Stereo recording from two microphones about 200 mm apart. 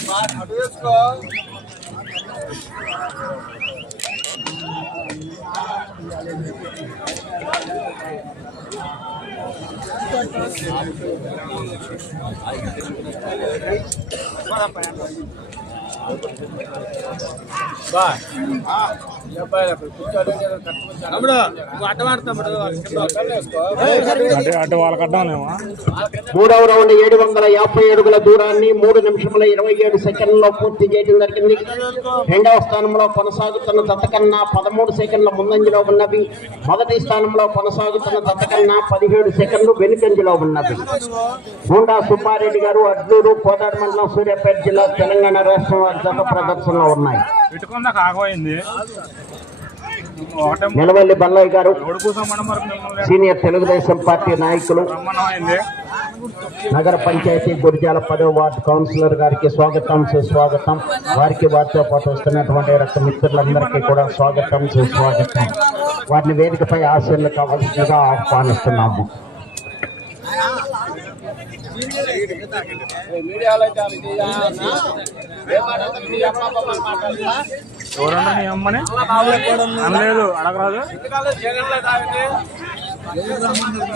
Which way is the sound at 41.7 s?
20° left (ahead or behind).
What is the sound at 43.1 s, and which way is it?
A man's voice, 25° left (ahead or behind).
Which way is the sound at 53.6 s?
10° right (ahead or behind).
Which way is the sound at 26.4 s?
25° left (ahead or behind).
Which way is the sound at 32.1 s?
25° left (ahead or behind).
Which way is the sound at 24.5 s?
30° right (ahead or behind).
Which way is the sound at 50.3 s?
15° left (ahead or behind).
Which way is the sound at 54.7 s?
10° left (ahead or behind).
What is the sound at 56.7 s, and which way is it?
A man's voice, 20° left (ahead or behind).